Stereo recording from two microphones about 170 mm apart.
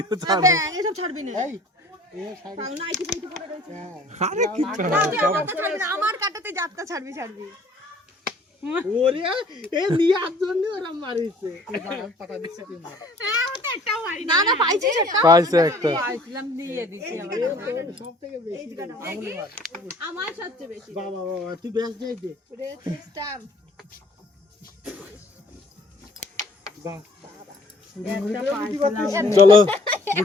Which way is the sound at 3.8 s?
40° right (ahead or behind).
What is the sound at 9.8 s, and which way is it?
A woman's voice, 30° right (ahead or behind).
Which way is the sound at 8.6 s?
10° right (ahead or behind).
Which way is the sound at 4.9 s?
10° right (ahead or behind).